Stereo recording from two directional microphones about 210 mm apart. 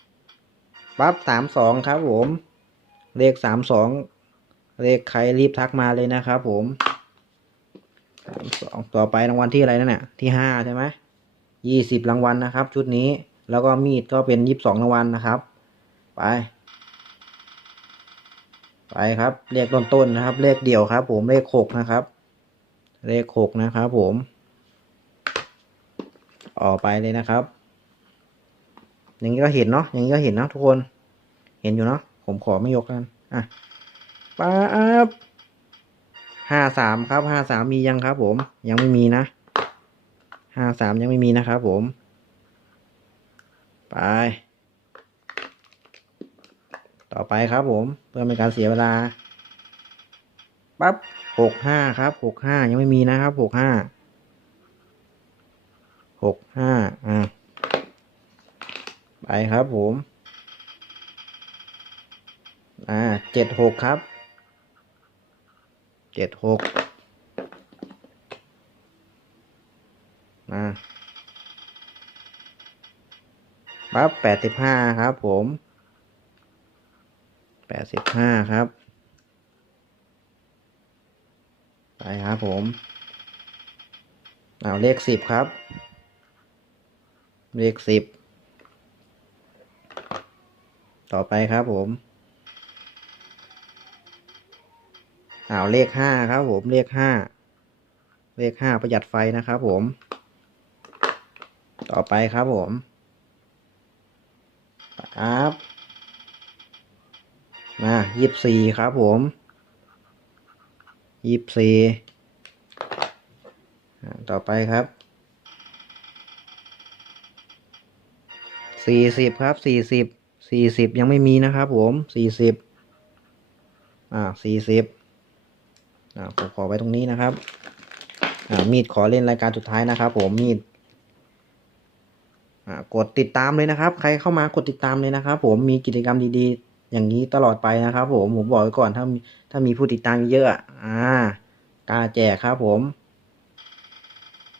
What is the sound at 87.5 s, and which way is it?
Speech, 25° right (ahead or behind).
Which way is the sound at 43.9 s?
30° right (ahead or behind).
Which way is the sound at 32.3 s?
30° right (ahead or behind).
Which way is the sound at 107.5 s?
20° right (ahead or behind).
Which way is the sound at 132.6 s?
10° right (ahead or behind).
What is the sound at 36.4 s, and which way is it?
Speech, 10° right (ahead or behind).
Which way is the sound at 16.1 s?
20° right (ahead or behind).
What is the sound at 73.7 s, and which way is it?
Speech, 20° right (ahead or behind).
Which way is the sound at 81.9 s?
20° right (ahead or behind).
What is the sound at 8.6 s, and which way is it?
Speech, 20° right (ahead or behind).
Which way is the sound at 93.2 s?
20° right (ahead or behind).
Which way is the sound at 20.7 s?
15° right (ahead or behind).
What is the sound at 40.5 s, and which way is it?
Speech, 35° right (ahead or behind).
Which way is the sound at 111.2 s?
40° right (ahead or behind).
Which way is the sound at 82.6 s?
15° right (ahead or behind).